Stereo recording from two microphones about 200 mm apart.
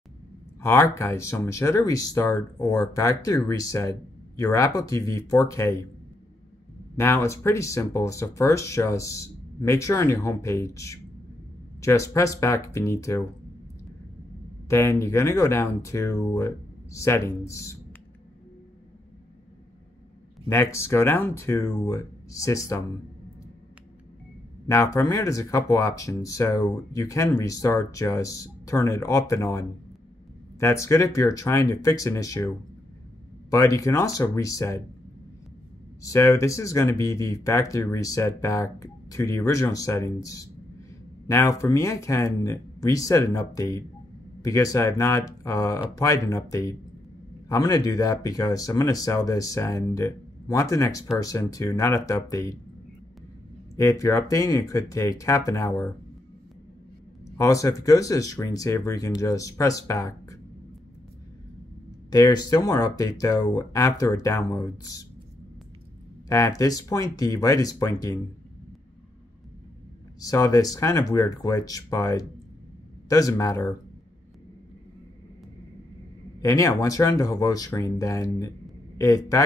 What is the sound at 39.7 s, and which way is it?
Speech, 15° left (ahead or behind).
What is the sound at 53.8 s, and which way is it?
Speech, 15° left (ahead or behind).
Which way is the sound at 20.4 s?
15° left (ahead or behind).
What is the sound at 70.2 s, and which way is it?
Speech, 15° left (ahead or behind).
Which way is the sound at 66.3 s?
15° left (ahead or behind).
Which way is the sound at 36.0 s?
15° left (ahead or behind).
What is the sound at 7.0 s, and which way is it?
Speech, 10° left (ahead or behind).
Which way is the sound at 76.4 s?
15° left (ahead or behind).